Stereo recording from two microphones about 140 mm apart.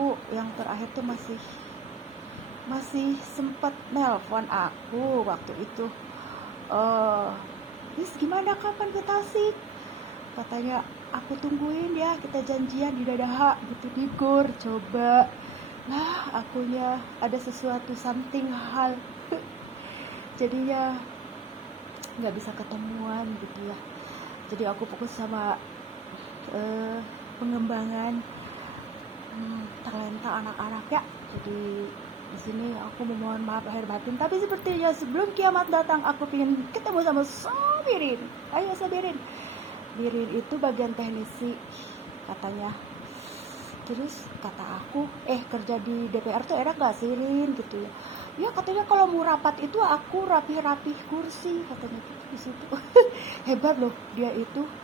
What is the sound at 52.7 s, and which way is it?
A woman's voice, 50° right (ahead or behind).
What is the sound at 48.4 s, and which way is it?
A woman's voice, 50° right (ahead or behind).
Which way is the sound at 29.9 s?
45° right (ahead or behind).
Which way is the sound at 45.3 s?
50° right (ahead or behind).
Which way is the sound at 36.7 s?
50° right (ahead or behind).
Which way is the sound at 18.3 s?
50° right (ahead or behind).